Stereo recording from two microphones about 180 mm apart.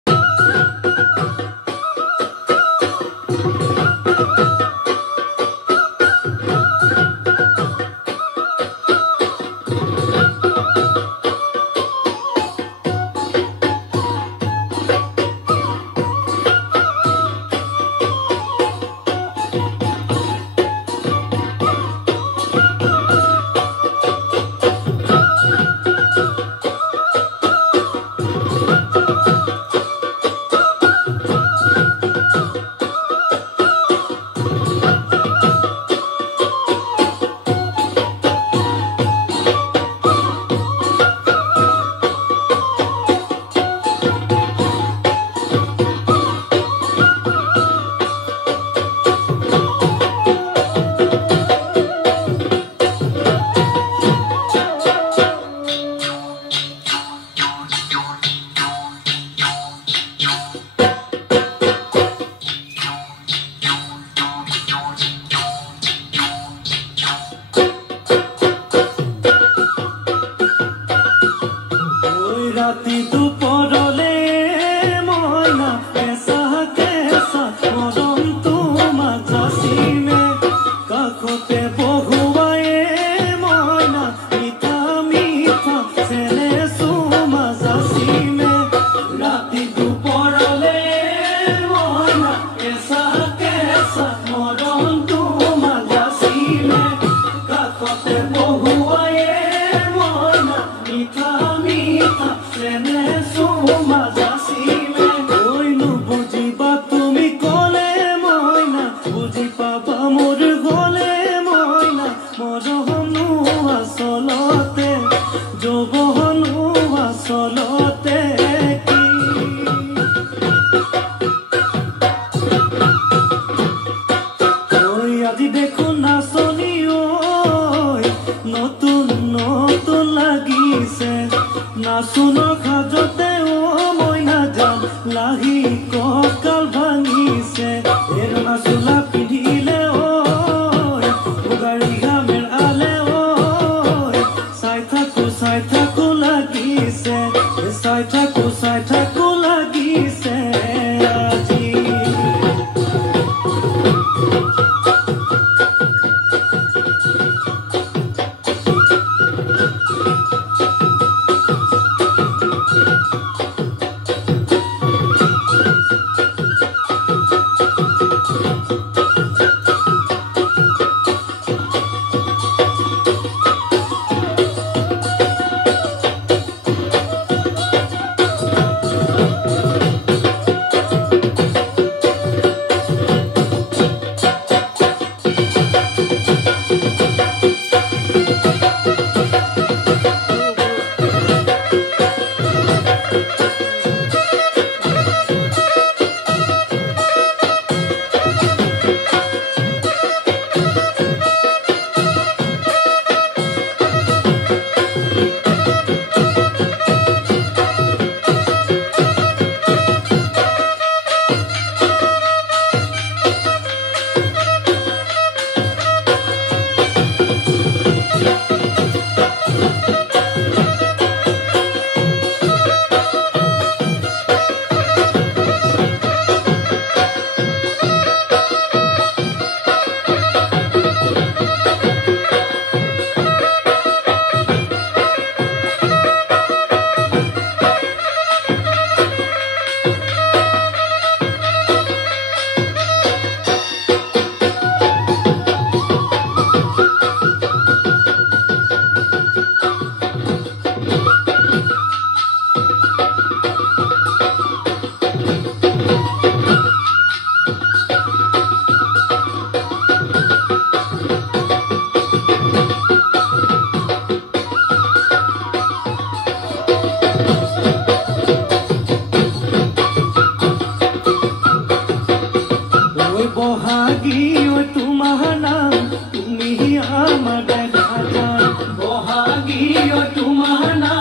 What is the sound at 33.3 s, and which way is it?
Music, 25° left (ahead or behind).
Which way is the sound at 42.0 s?
25° left (ahead or behind).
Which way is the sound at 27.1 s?
25° left (ahead or behind).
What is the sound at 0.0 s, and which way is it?
Music, 25° left (ahead or behind).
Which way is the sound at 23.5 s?
35° left (ahead or behind).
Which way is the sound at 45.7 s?
25° left (ahead or behind).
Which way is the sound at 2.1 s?
25° left (ahead or behind).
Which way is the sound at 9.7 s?
25° left (ahead or behind).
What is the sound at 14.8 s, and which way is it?
Music, 30° left (ahead or behind).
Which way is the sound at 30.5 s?
25° left (ahead or behind).